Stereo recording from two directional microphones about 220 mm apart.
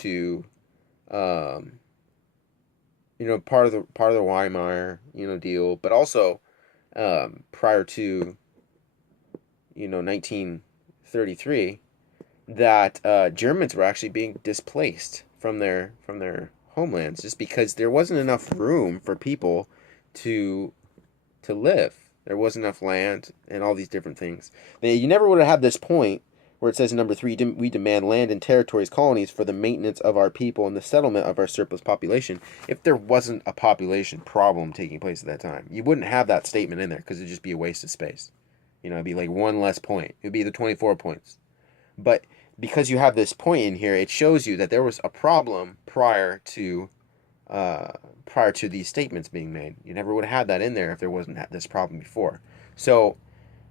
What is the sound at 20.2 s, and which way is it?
Speech, 50° left (ahead or behind).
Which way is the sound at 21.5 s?
15° left (ahead or behind).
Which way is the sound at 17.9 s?
15° left (ahead or behind).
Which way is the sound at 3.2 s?
15° left (ahead or behind).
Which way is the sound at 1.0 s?
15° left (ahead or behind).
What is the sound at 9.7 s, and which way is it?
Speech, 15° left (ahead or behind).